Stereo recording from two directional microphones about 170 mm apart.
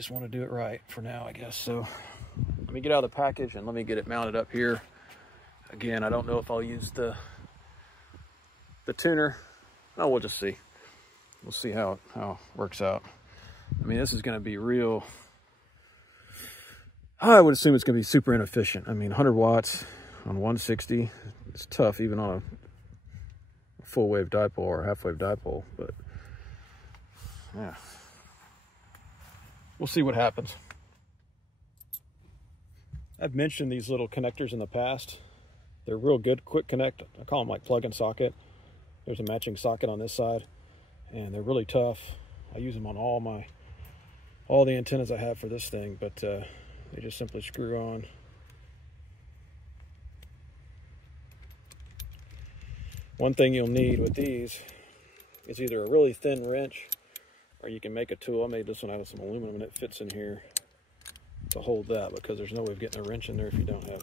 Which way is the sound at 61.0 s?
15° left (ahead or behind).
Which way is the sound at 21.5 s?
20° left (ahead or behind).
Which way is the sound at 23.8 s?
15° left (ahead or behind).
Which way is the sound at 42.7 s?
45° left (ahead or behind).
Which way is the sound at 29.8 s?
5° left (ahead or behind).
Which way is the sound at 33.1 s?
55° left (ahead or behind).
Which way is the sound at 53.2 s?
45° left (ahead or behind).